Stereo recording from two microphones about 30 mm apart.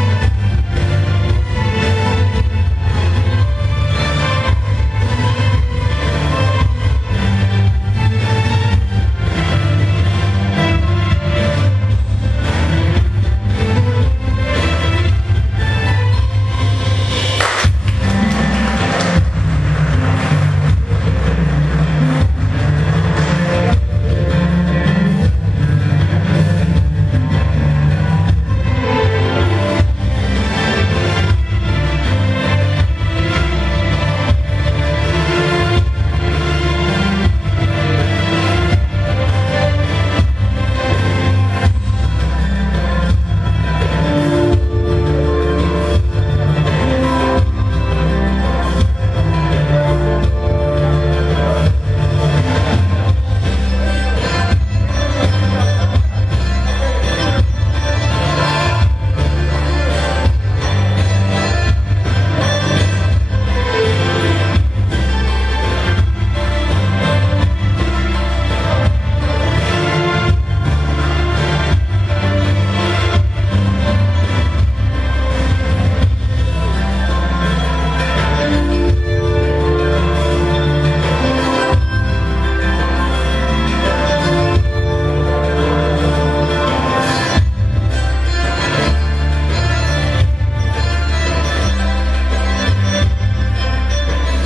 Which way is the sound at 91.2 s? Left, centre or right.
Left.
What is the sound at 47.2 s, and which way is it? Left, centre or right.
Music, left.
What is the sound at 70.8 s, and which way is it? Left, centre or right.
Music, left.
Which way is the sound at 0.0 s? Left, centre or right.
Left.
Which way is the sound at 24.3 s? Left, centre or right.
Centre.